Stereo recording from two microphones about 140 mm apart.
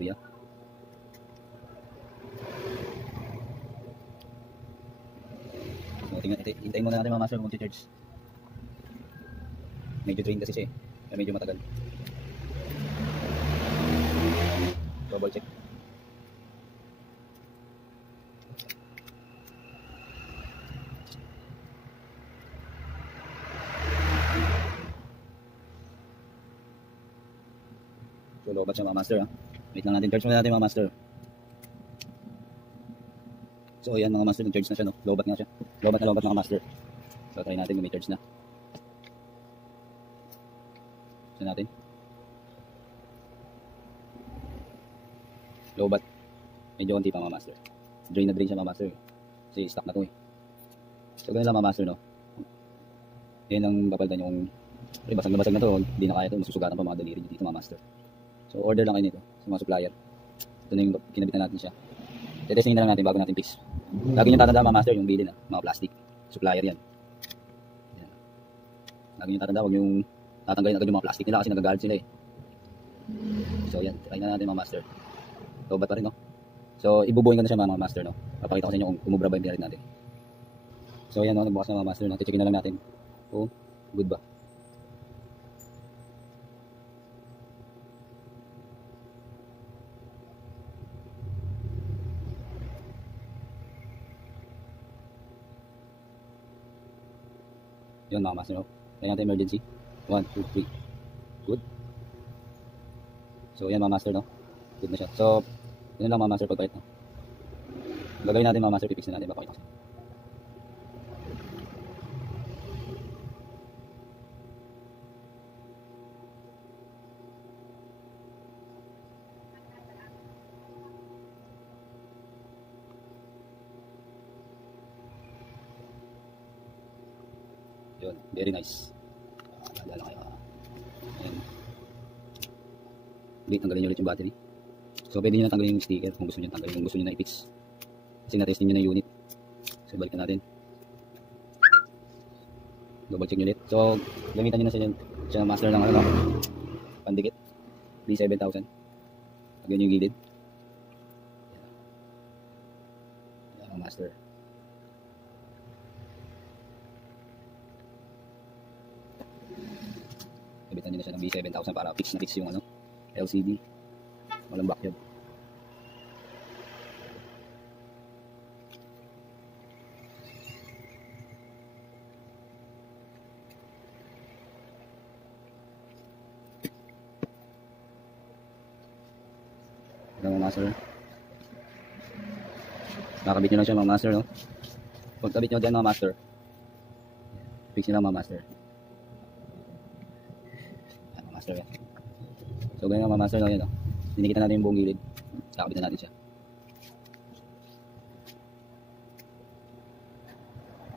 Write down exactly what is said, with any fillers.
ya. So tingnan, hintayin muna natin mga master kung charge. Medyo drain kasi siya eh, kaya medyo matagal. Double check. So lobat siya mga master ha. Wait lang natin, charge muna natin mga master. So ayan mga master, nag-charge na siya no. Lobat nga siya. Lobat na lobat mga master. So try natin kung may charge na. So natin. Lobat. Medyo konti pa mga master. Drain na drain siya mga master. Kasi stock na to eh. So ganun lang mga master no. Yan ang papalitan yung eh, basag na basag na to. Hindi na kaya to. Masusugatan pa mga daliri dito mga master. So order lang kayo nito sa mga supplier. Ito na yung kinabitan natin siya. Tetestingin na lang natin bago natin fix. Lagi nyo tatanda mga master yung bilin ha. Mga plastic. Supplier yan. Yan. Lagi nyo tatanda huwag yung tatanggalin agad yung mga plastic nila kasi nagagalit sila eh. So yan. Try na natin mga master. Lobat pa rin no. So ibubuhin ko na siya mga master no. Papakita ko sa inyo kung umubra ba yung pinarit natin. So yan no. Nagbukas na mga master no. Checkin na lang natin. Oh, good ba? Yun mga master no. Kaya natin emergency. one, two, three. Good. So yan mga master no. Good na siya. So yun lang mga master pagpalit no. Gagawin natin mga master, pipix na natin. Papakita ko. Yun, very nice. Lala kayo. Ayan. Wait, tanggalin nyo ulit yung battery. So pwede nyo na tanggalin yung sticker kung gusto nyo tanggalin, kung gusto nyo na i-fix. Kasi na-testing nyo na unit. So balikan natin. Double check nyo ulit. So gamitan nyo na siya, siya master ng ano, pandikit D seven thousand. Lagyan yung gilid. Yan ang master. Gabitan nyo na siya ng B seven thousand para fix na fix yung ano, L C D. Walang backyard. Ito mga master. Nakabit nyo lang siya mga master no. Pag kabit nyo dyan mga master, fix nyo lang mga master. Master yan. So ganyan mga master na yan o. Dinikita natin yung buong gilid. Kakabitan natin siya.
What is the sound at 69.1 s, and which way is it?
Speech, 35° right (ahead or behind).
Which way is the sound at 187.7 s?
25° right (ahead or behind).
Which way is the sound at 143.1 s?
40° right (ahead or behind).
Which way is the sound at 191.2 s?
40° right (ahead or behind).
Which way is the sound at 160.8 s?
40° right (ahead or behind).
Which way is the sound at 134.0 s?
35° right (ahead or behind).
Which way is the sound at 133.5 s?
35° right (ahead or behind).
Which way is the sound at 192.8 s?
30° right (ahead or behind).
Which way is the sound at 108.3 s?
40° right (ahead or behind).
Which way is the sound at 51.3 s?
50° right (ahead or behind).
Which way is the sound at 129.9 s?
45° right (ahead or behind).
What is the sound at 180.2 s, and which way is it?
Speech, 25° right (ahead or behind).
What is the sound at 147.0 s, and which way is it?
Speech, 40° right (ahead or behind).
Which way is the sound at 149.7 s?
40° right (ahead or behind).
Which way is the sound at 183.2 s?
20° right (ahead or behind).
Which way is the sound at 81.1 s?
35° right (ahead or behind).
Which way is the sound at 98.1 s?
35° right (ahead or behind).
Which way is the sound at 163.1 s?
30° right (ahead or behind).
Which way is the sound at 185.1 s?
35° right (ahead or behind).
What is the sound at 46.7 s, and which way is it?
Speech, 45° right (ahead or behind).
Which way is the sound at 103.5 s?
40° right (ahead or behind).